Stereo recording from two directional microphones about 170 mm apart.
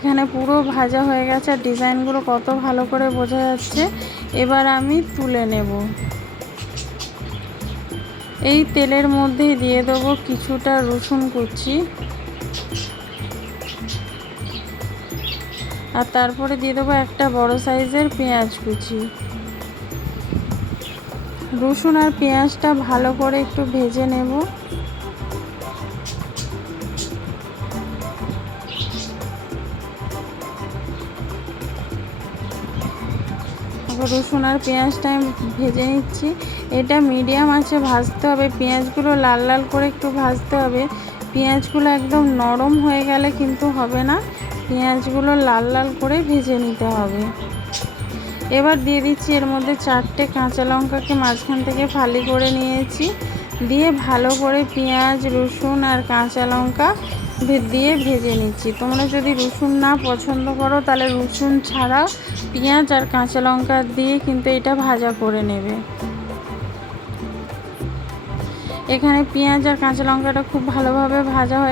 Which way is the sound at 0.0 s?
20° left (ahead or behind).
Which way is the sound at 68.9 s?
20° left (ahead or behind).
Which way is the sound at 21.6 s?
20° left (ahead or behind).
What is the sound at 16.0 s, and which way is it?
A woman's voice, 25° left (ahead or behind).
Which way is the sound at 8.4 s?
25° left (ahead or behind).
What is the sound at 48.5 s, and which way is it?
Speech, 20° left (ahead or behind).